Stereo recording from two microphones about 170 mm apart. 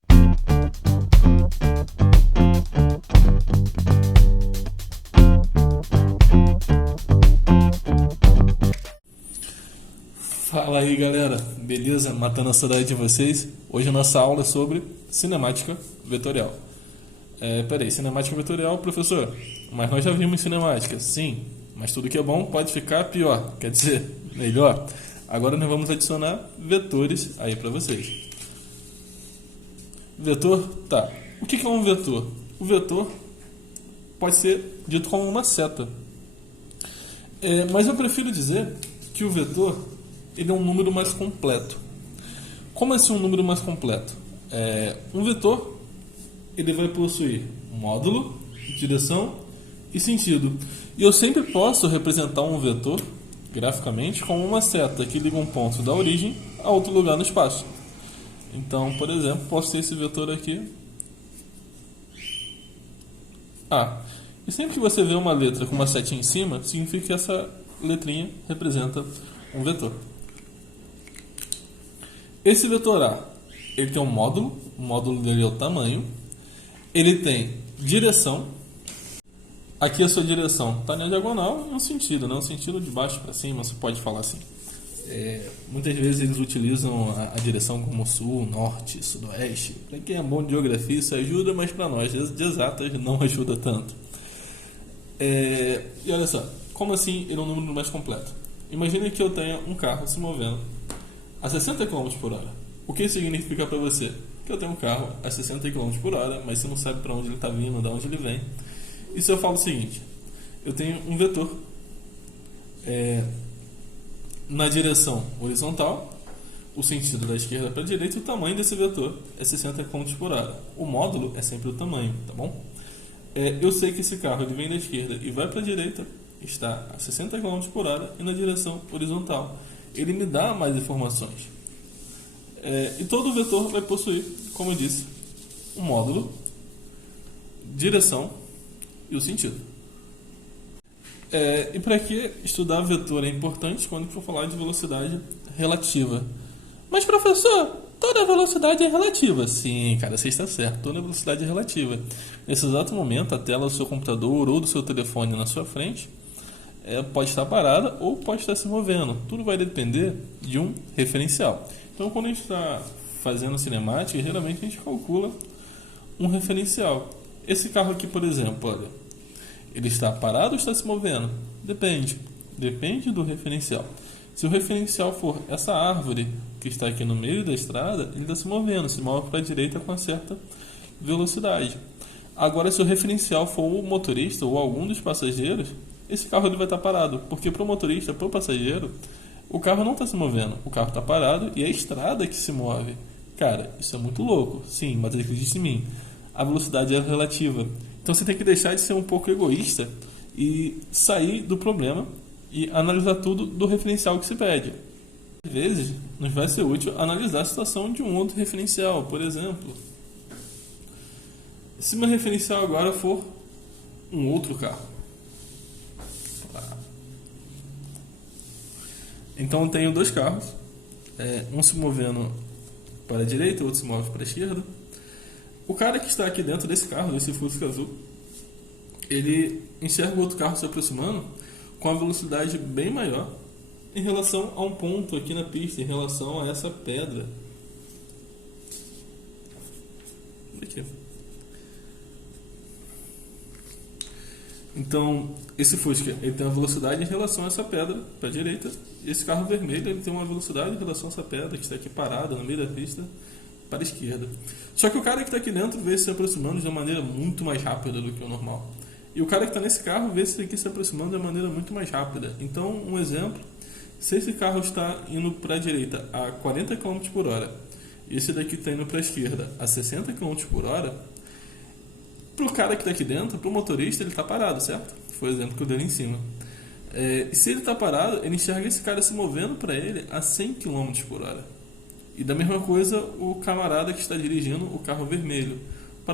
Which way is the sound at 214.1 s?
60° left (ahead or behind).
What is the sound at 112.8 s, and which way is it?
Speech, 50° left (ahead or behind).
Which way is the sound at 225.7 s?
55° left (ahead or behind).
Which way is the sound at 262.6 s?
60° left (ahead or behind).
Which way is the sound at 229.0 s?
55° left (ahead or behind).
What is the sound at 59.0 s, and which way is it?
Speech, 35° left (ahead or behind).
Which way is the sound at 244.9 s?
75° left (ahead or behind).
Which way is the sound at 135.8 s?
55° left (ahead or behind).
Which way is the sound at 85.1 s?
55° left (ahead or behind).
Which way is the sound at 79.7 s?
30° left (ahead or behind).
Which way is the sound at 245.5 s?
65° left (ahead or behind).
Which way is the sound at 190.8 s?
40° left (ahead or behind).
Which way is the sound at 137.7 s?
55° left (ahead or behind).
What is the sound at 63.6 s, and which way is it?
Speech, 35° left (ahead or behind).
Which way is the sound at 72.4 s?
40° left (ahead or behind).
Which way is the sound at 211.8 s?
45° left (ahead or behind).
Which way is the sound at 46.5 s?
50° left (ahead or behind).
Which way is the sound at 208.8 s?
45° left (ahead or behind).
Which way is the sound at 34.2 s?
50° left (ahead or behind).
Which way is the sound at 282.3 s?
60° left (ahead or behind).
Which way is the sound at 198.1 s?
55° left (ahead or behind).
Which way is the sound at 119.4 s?
45° left (ahead or behind).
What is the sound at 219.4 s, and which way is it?
A man's voice, 60° left (ahead or behind).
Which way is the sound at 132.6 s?
40° left (ahead or behind).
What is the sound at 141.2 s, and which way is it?
Speech, 45° left (ahead or behind).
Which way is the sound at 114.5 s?
40° left (ahead or behind).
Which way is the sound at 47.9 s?
50° left (ahead or behind).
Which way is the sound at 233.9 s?
45° left (ahead or behind).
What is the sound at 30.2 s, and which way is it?
A man's voice, 40° left (ahead or behind).